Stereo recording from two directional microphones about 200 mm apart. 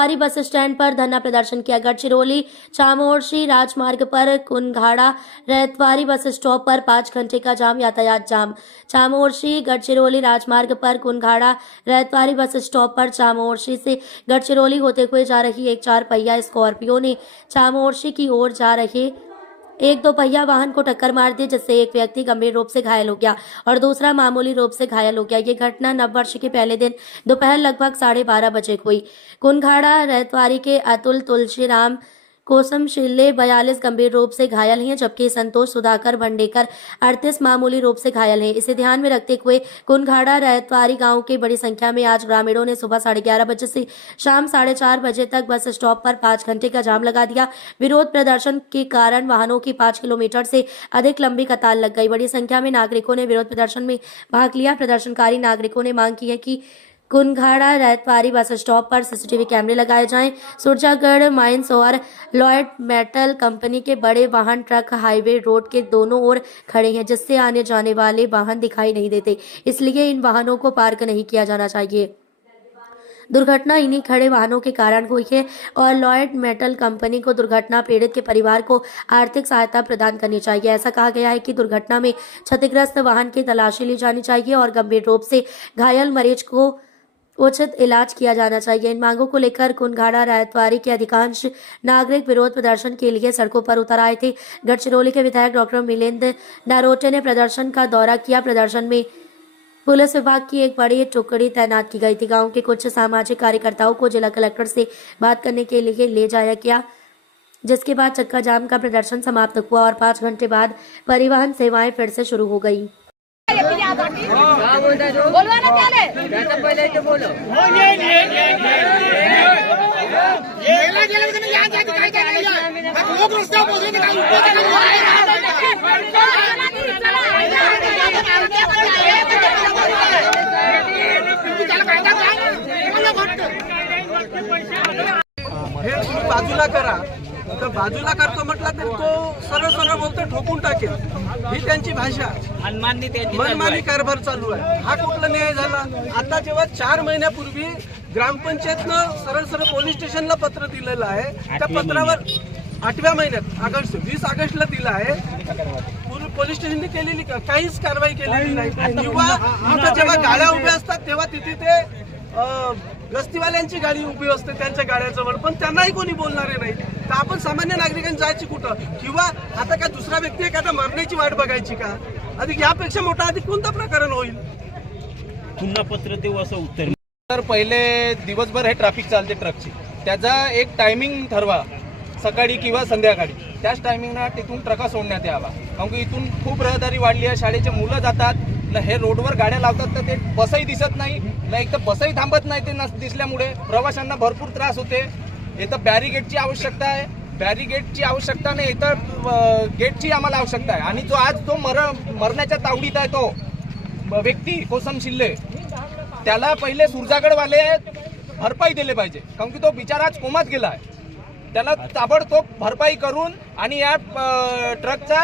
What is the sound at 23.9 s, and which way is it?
Speech, 35° left (ahead or behind).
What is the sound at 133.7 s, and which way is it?
Chatter, 50° left (ahead or behind).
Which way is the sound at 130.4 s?
50° left (ahead or behind).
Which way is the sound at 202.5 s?
10° left (ahead or behind).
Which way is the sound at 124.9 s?
50° left (ahead or behind).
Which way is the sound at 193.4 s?
10° left (ahead or behind).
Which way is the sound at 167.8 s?
20° right (ahead or behind).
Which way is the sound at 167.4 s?
Centre (ahead or behind).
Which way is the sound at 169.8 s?
Centre (ahead or behind).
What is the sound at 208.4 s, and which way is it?
A man's voice, 15° right (ahead or behind).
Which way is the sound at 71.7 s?
40° left (ahead or behind).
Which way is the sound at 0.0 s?
30° left (ahead or behind).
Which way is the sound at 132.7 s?
50° left (ahead or behind).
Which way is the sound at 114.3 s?
55° left (ahead or behind).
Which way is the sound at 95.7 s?
35° left (ahead or behind).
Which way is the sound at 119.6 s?
45° left (ahead or behind).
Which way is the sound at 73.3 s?
40° left (ahead or behind).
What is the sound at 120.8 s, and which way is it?
Speech, 60° right (ahead or behind).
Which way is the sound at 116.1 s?
50° left (ahead or behind).